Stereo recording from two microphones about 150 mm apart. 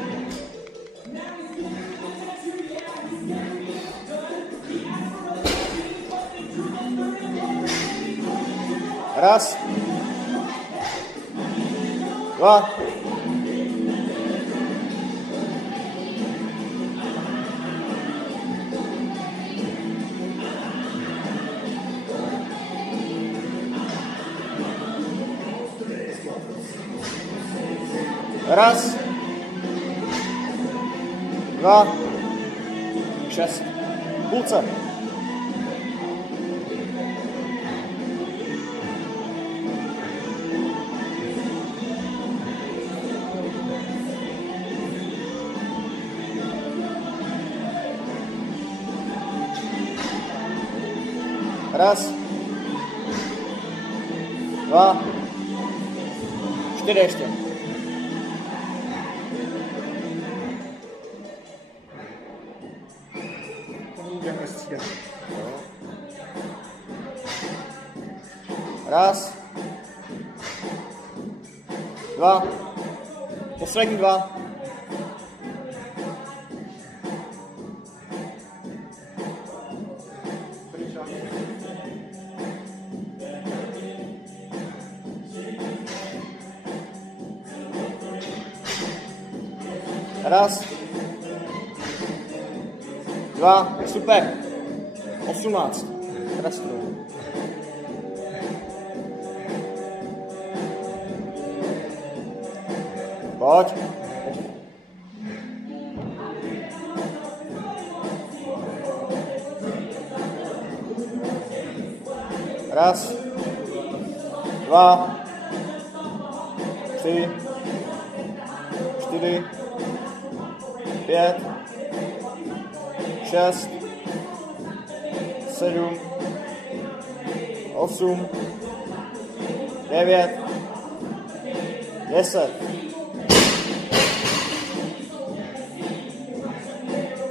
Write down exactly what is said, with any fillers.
Raz. Dwa. Raz. Dwa. Šest. Půlce. Raz, dva, čtyři ještě. Raz, dva, poslední dva. Raz, dva, super, osmnáct, krásně. Pojď. Raz, dva, tři, čtyři, pět, šest, sedm, osm, devět, deset.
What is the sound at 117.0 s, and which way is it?
Music, 20° left (ahead or behind).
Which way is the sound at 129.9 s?
20° right (ahead or behind).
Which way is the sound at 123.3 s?
25° right (ahead or behind).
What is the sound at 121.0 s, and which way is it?
Speech, 20° right (ahead or behind).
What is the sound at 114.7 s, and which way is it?
A man's voice, 20° right (ahead or behind).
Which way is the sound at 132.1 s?
25° right (ahead or behind).